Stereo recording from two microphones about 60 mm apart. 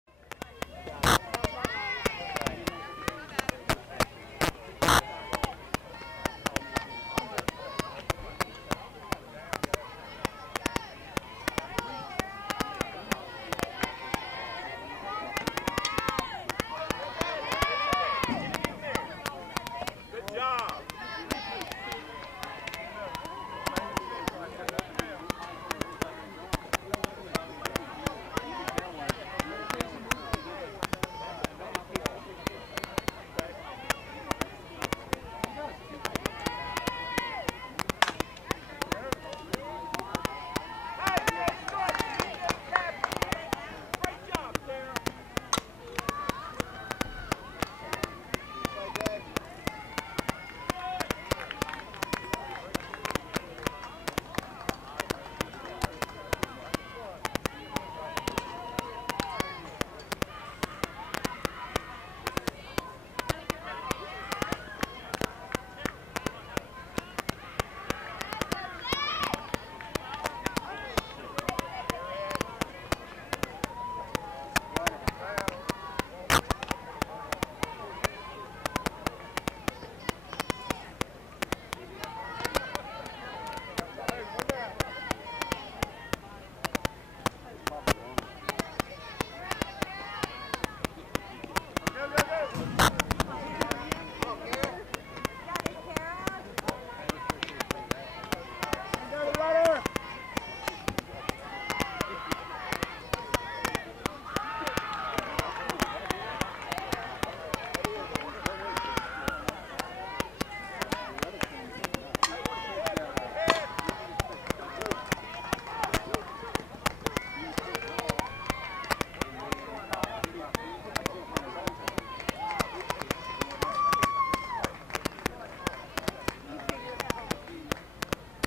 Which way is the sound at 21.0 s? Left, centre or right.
Right.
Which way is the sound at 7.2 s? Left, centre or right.
Centre.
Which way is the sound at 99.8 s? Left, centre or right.
Centre.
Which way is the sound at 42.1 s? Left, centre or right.
Right.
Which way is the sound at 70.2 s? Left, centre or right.
Centre.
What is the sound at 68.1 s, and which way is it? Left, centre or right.
Fireworks, centre.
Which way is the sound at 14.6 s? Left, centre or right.
Right.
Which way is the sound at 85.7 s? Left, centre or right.
Centre.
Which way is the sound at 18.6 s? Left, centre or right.
Centre.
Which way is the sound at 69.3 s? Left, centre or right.
Centre.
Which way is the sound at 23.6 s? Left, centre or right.
Centre.